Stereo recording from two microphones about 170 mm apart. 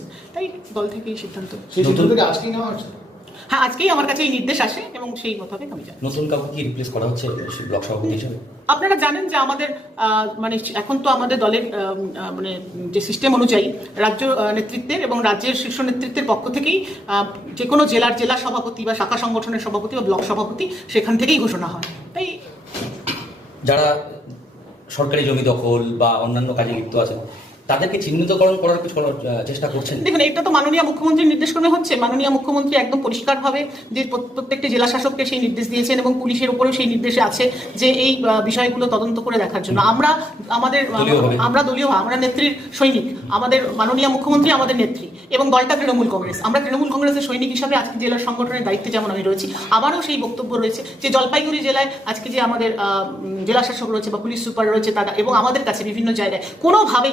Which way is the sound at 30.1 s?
5° right (ahead or behind).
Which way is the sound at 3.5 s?
5° right (ahead or behind).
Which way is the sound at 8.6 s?
10° right (ahead or behind).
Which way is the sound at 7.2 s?
50° left (ahead or behind).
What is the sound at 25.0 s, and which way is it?
A man's voice, 40° left (ahead or behind).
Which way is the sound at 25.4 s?
55° left (ahead or behind).